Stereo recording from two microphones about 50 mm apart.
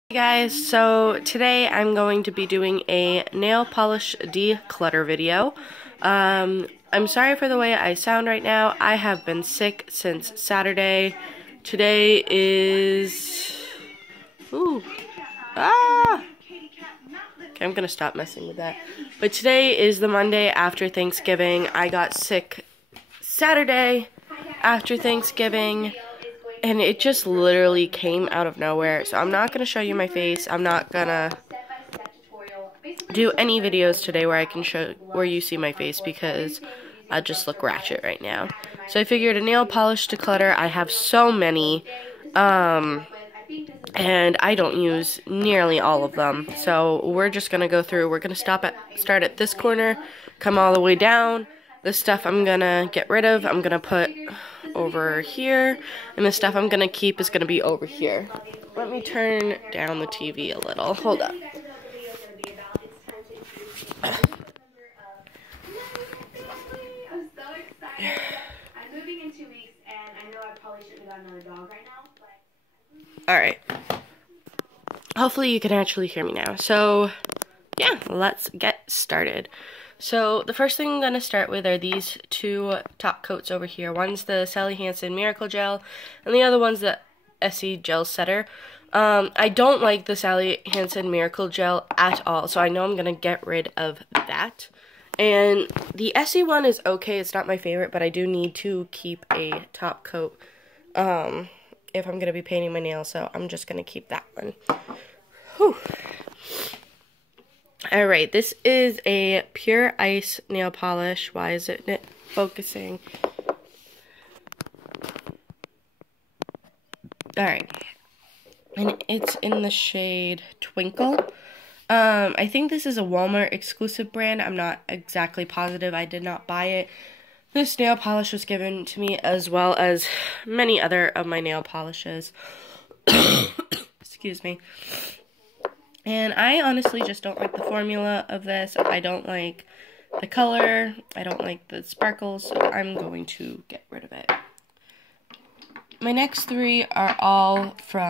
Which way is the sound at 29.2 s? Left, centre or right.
Centre.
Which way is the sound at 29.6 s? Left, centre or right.
Centre.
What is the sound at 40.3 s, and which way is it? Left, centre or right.
Speech, centre.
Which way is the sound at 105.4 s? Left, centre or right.
Right.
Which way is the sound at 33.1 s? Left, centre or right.
Right.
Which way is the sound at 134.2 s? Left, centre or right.
Right.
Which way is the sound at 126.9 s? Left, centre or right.
Right.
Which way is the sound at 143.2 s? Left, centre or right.
Right.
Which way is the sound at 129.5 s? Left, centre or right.
Right.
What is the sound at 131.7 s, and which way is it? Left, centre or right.
Speech, right.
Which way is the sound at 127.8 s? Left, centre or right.
Right.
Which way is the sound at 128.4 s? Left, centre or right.
Right.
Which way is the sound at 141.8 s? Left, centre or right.
Right.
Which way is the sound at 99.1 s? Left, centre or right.
Right.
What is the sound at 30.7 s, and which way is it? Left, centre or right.
Speech, centre.